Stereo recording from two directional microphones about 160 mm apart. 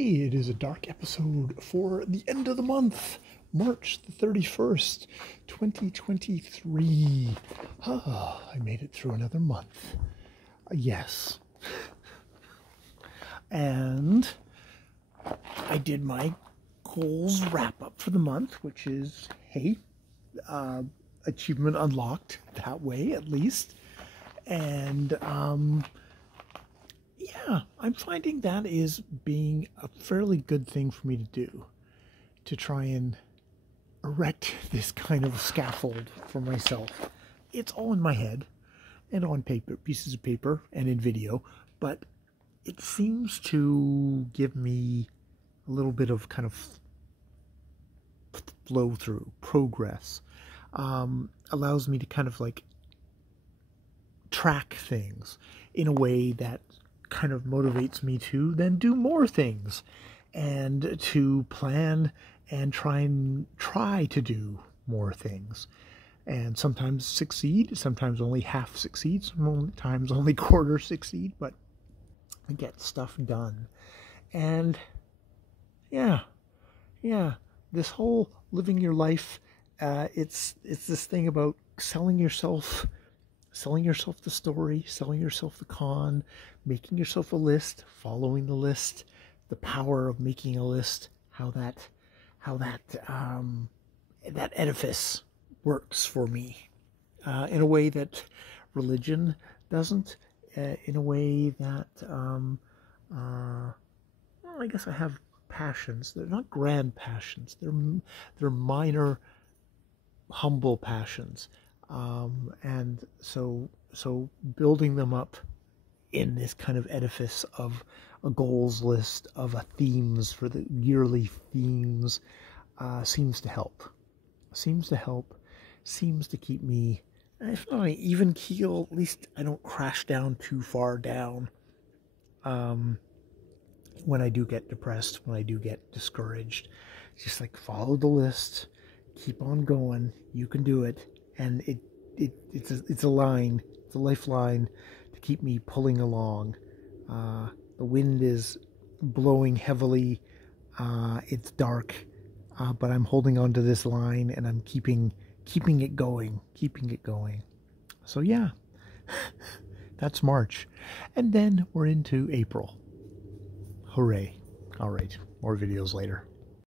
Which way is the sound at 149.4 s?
5° left (ahead or behind).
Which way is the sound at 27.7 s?
20° right (ahead or behind).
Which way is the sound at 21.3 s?
10° left (ahead or behind).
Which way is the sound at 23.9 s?
10° right (ahead or behind).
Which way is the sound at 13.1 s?
Centre (ahead or behind).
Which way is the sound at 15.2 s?
5° right (ahead or behind).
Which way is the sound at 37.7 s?
30° right (ahead or behind).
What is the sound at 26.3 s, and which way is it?
Biting, 5° right (ahead or behind).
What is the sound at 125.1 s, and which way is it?
Speech, 15° left (ahead or behind).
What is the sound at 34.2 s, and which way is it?
Speech, 10° right (ahead or behind).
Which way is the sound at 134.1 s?
Centre (ahead or behind).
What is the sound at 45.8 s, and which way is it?
Speech, centre (ahead or behind).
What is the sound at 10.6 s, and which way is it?
Gasp, 5° left (ahead or behind).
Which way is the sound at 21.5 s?
5° right (ahead or behind).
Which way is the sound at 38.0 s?
10° right (ahead or behind).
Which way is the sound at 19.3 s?
20° right (ahead or behind).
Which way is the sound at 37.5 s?
10° right (ahead or behind).